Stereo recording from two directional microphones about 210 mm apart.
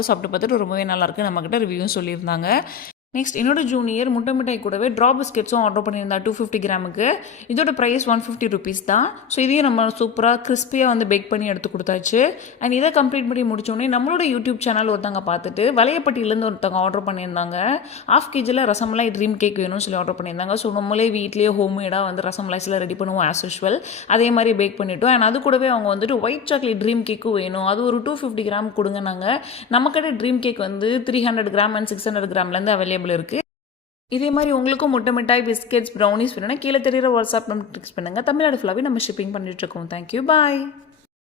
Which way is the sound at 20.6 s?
30° left (ahead or behind).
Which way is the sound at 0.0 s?
45° left (ahead or behind).